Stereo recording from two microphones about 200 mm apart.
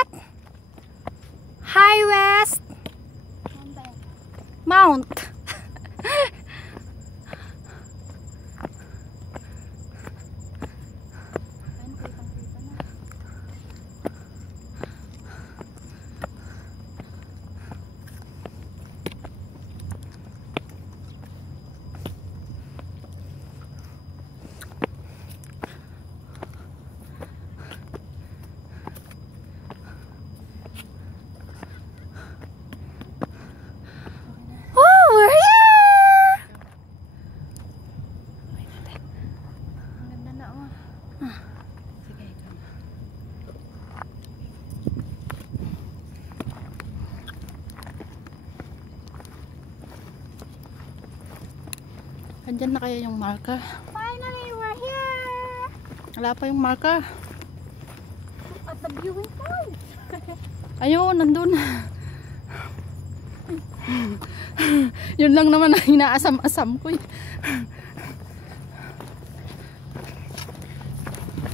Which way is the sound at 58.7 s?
10° left (ahead or behind).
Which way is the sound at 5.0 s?
10° right (ahead or behind).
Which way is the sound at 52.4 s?
30° left (ahead or behind).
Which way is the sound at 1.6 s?
10° right (ahead or behind).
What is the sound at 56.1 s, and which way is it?
Speech, 35° left (ahead or behind).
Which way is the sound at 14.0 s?
Centre (ahead or behind).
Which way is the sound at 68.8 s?
10° left (ahead or behind).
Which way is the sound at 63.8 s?
15° left (ahead or behind).